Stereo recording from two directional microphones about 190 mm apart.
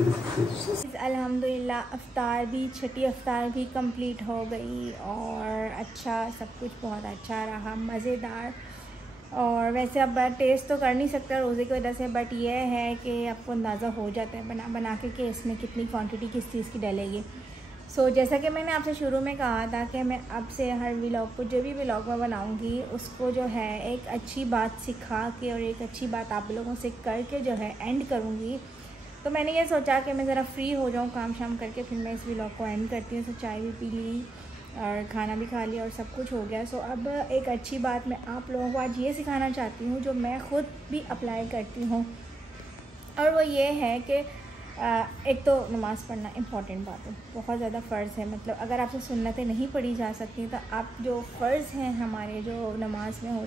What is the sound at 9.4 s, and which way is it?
A woman's voice, 10° right (ahead or behind).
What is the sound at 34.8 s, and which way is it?
A woman's voice, 5° right (ahead or behind).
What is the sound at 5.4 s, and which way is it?
A woman's voice, 5° right (ahead or behind).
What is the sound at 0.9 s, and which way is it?
A woman's voice, 5° right (ahead or behind).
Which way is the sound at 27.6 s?
5° right (ahead or behind).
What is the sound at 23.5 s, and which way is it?
A woman's voice, 5° right (ahead or behind).